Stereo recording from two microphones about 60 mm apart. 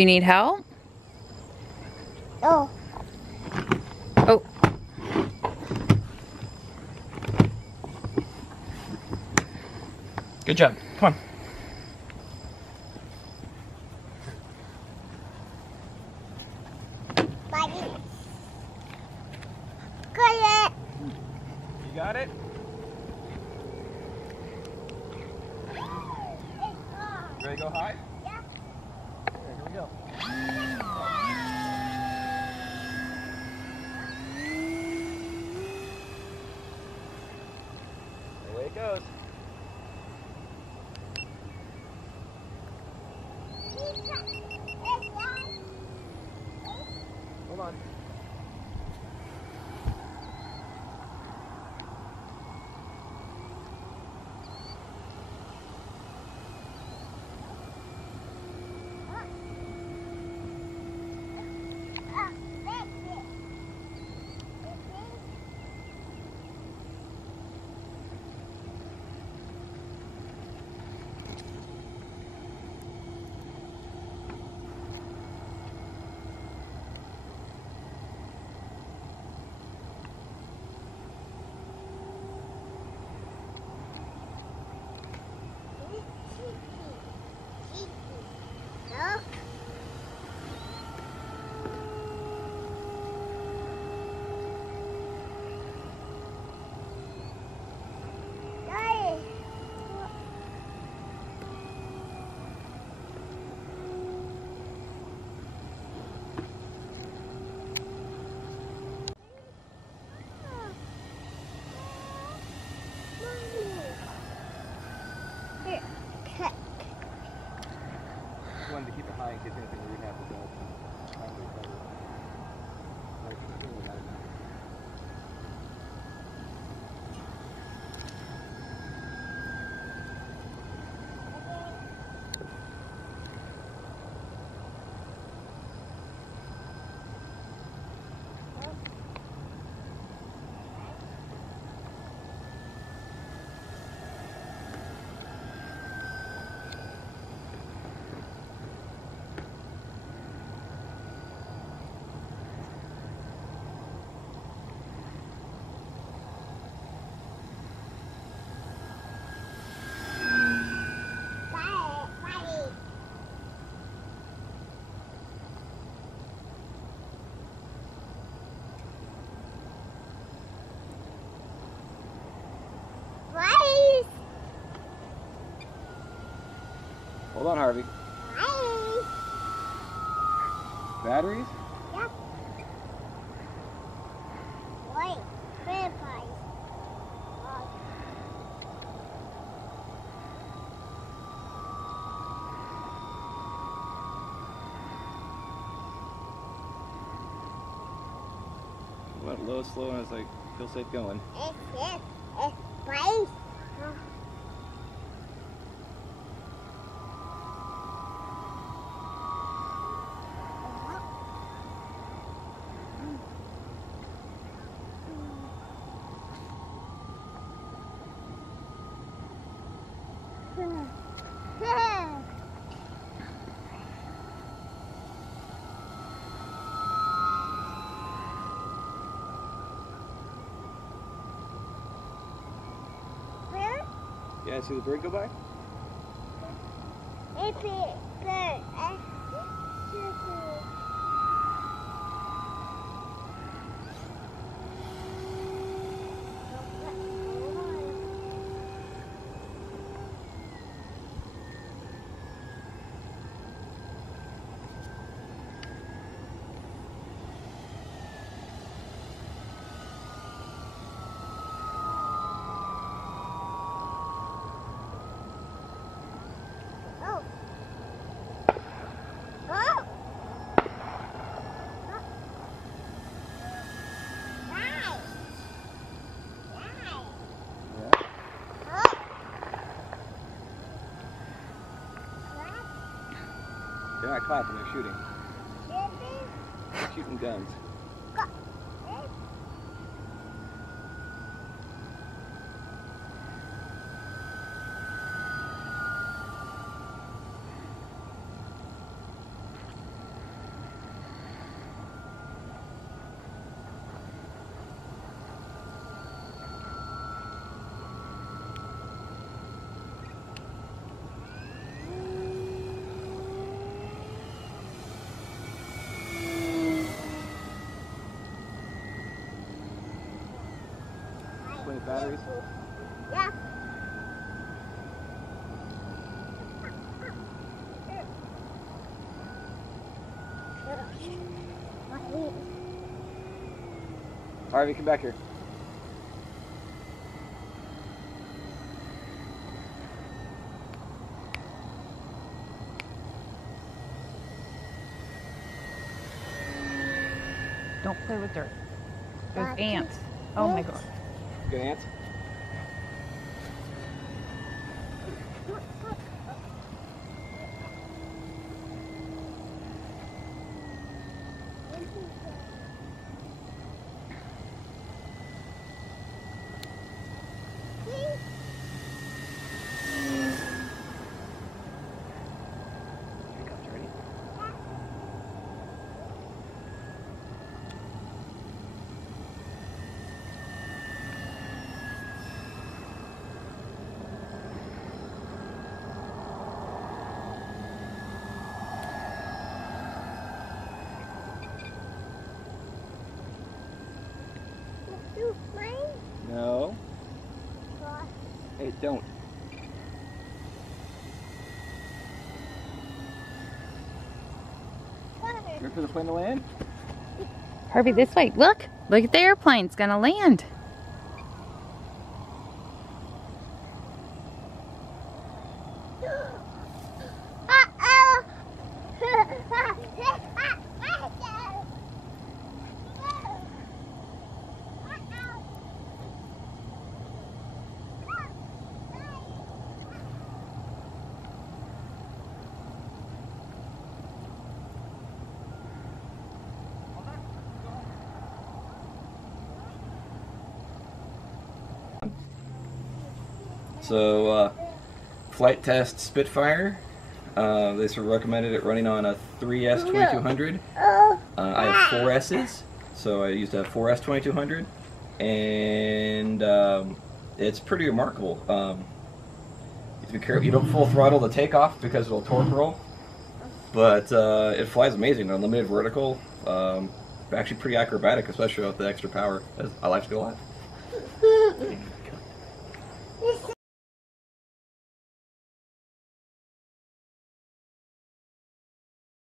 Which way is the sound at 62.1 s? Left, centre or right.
Left.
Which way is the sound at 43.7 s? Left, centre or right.
Left.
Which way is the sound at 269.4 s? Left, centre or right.
Left.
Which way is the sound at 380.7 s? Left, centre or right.
Centre.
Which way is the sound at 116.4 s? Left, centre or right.
Centre.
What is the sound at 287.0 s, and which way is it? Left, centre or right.
Speech, left.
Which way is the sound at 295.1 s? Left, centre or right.
Centre.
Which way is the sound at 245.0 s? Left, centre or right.
Centre.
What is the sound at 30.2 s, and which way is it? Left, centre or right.
Cat, centre.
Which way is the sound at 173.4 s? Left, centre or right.
Right.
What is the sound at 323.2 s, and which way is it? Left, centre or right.
Vehicle, left.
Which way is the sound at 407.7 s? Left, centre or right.
Centre.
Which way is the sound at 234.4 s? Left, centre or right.
Centre.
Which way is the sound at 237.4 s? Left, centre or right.
Left.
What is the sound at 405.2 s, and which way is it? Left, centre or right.
Vehicle, centre.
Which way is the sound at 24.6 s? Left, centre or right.
Centre.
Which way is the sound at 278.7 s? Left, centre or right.
Centre.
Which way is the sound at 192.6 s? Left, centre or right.
Centre.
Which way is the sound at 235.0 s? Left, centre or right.
Left.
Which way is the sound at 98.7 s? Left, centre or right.
Centre.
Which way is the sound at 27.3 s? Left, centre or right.
Centre.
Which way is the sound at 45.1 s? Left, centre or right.
Centre.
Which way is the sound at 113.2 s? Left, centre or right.
Centre.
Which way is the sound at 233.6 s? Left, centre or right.
Centre.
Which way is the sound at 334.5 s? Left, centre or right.
Left.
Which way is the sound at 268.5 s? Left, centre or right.
Centre.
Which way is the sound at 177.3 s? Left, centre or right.
Centre.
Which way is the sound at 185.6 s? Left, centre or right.
Centre.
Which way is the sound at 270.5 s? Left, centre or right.
Centre.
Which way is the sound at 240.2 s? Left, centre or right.
Centre.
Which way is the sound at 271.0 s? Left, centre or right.
Left.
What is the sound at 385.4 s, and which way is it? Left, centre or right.
Vehicle, centre.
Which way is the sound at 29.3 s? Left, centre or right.
Left.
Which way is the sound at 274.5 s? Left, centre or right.
Centre.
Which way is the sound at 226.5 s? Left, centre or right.
Centre.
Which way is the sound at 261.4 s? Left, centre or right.
Centre.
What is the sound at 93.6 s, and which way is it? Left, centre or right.
Vehicle, centre.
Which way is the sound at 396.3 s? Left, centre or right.
Left.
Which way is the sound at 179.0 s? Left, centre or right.
Centre.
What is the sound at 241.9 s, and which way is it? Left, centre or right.
Vehicle, left.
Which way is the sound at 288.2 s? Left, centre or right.
Centre.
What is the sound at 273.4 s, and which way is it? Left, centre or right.
Vehicle, centre.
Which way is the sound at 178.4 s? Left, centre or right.
Centre.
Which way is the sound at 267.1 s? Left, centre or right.
Left.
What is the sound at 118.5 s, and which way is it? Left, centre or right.
Vehicle, centre.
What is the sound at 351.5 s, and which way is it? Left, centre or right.
Speech, left.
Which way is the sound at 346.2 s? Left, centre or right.
Centre.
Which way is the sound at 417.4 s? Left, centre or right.
Centre.